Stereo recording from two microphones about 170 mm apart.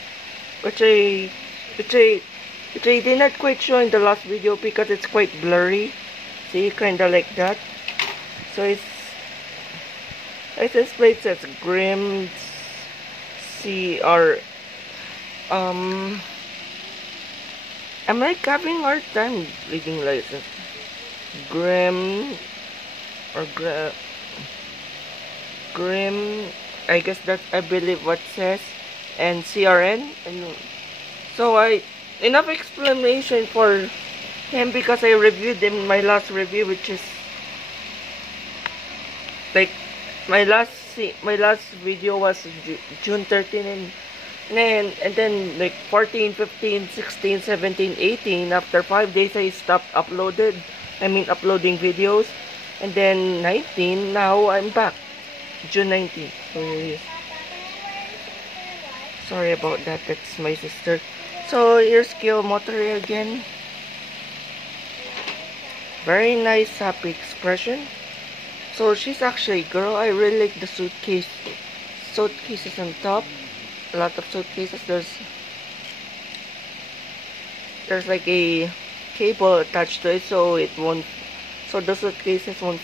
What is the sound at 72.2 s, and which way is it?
Speech, 5° left (ahead or behind).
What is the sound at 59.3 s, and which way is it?
Speech, centre (ahead or behind).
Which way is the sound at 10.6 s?
Centre (ahead or behind).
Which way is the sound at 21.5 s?
Centre (ahead or behind).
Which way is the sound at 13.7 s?
Centre (ahead or behind).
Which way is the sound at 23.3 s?
Centre (ahead or behind).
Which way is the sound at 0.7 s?
Centre (ahead or behind).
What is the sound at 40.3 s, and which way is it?
Speech, 5° left (ahead or behind).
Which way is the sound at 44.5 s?
5° right (ahead or behind).